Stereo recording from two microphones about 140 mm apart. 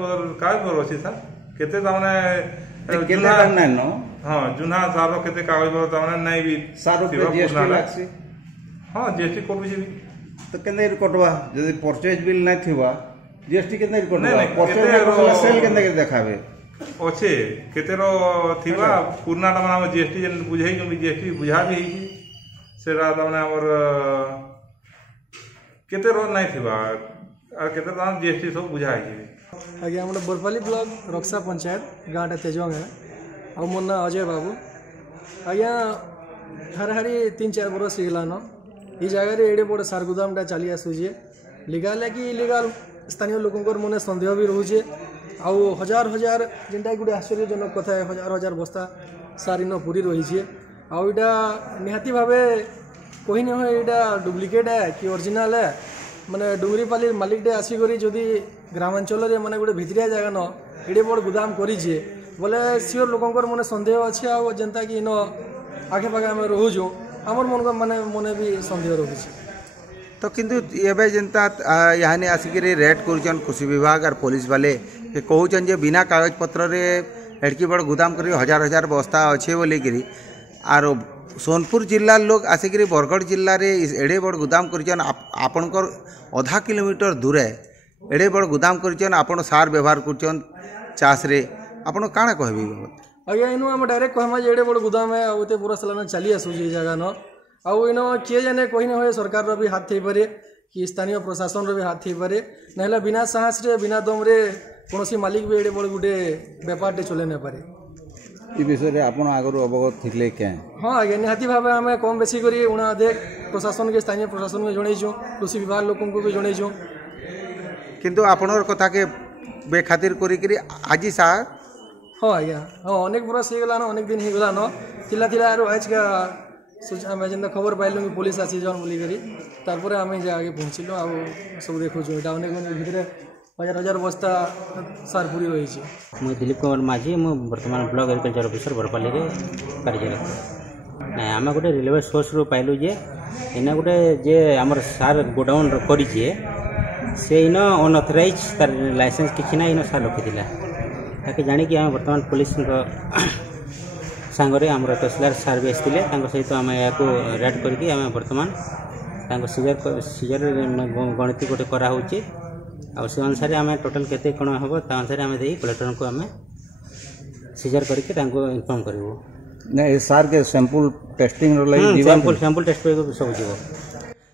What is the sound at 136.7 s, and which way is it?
A man's voice, 10° left (ahead or behind).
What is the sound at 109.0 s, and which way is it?
Speech, 90° right.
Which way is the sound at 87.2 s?
Centre (ahead or behind).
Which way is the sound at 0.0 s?
10° left (ahead or behind).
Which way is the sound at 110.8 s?
5° left (ahead or behind).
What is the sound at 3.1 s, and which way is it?
A man's voice, 80° right.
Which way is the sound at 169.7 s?
70° right (ahead or behind).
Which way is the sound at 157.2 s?
10° left (ahead or behind).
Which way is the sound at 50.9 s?
5° left (ahead or behind).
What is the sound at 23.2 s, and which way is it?
A man's voice, 10° left (ahead or behind).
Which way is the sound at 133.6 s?
10° left (ahead or behind).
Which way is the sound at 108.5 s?
90° right.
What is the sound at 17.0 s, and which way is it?
A man's voice, 5° left (ahead or behind).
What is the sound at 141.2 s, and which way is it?
A man's voice, 10° left (ahead or behind).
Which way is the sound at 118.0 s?
5° left (ahead or behind).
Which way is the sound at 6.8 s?
75° right (ahead or behind).